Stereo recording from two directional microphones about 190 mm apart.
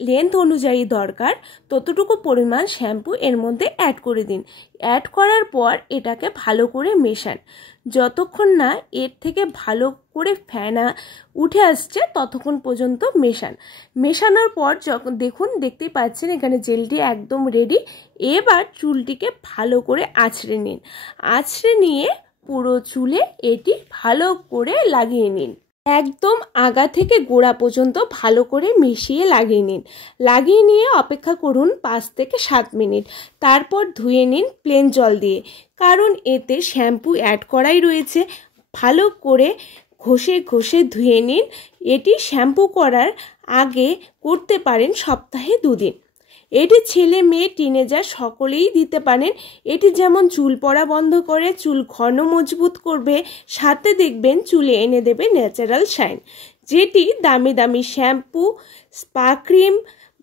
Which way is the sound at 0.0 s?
30° left (ahead or behind).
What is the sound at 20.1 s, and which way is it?
A woman's voice, 25° left (ahead or behind).